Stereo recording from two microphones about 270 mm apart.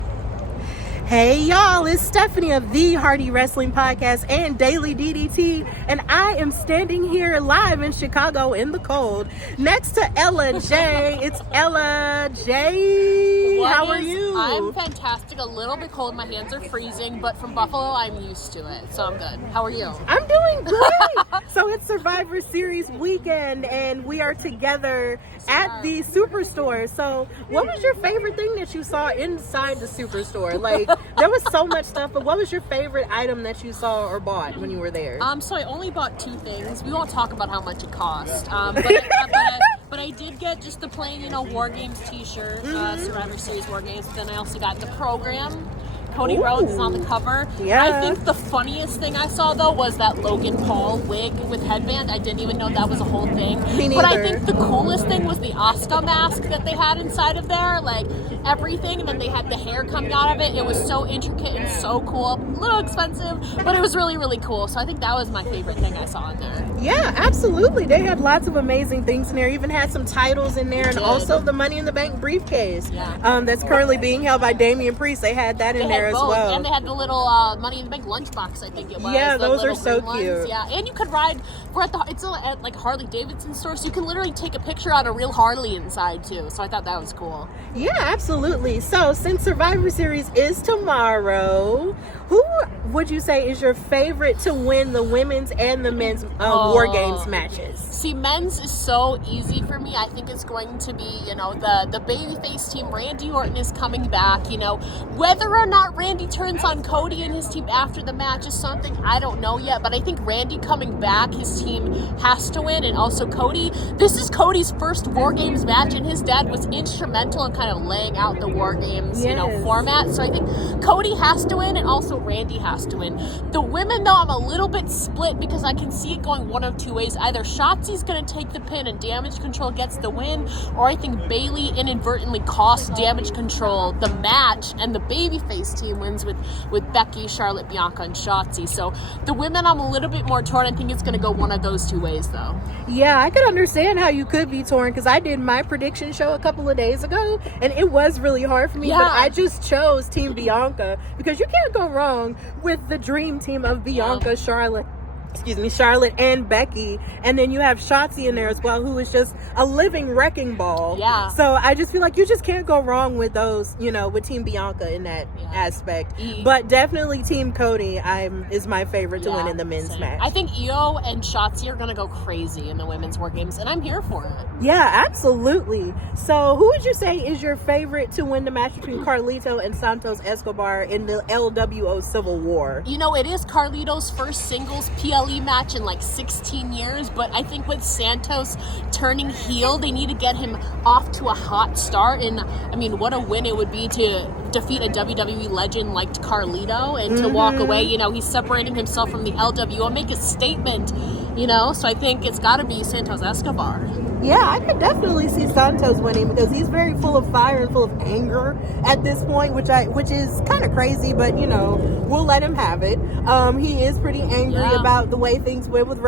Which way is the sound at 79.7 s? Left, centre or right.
Centre.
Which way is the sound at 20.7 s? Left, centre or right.
Centre.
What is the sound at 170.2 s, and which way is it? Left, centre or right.
A woman's voice, left.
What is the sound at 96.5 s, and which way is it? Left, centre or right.
Speech, centre.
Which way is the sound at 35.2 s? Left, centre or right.
Centre.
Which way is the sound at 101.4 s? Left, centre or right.
Centre.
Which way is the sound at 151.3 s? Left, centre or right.
Centre.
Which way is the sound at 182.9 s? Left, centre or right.
Centre.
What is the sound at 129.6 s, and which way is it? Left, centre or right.
Speech, left.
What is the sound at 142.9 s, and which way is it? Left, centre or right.
Speech, centre.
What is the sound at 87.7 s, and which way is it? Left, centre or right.
A woman's voice, centre.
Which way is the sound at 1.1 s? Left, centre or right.
Centre.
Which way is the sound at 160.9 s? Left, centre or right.
Centre.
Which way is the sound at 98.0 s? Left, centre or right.
Centre.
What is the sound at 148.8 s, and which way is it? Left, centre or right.
Speech, centre.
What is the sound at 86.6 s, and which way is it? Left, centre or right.
Speech, centre.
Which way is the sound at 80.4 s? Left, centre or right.
Centre.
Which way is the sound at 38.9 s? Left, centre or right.
Centre.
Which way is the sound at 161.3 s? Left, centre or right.
Centre.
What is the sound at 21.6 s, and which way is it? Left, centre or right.
Speech, centre.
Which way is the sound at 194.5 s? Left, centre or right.
Left.